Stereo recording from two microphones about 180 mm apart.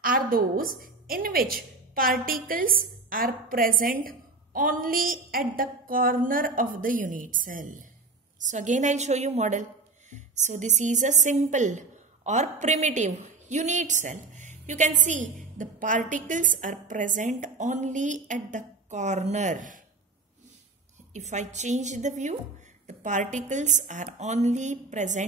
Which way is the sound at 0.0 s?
55° right (ahead or behind).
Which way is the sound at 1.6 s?
55° right (ahead or behind).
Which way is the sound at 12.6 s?
40° right (ahead or behind).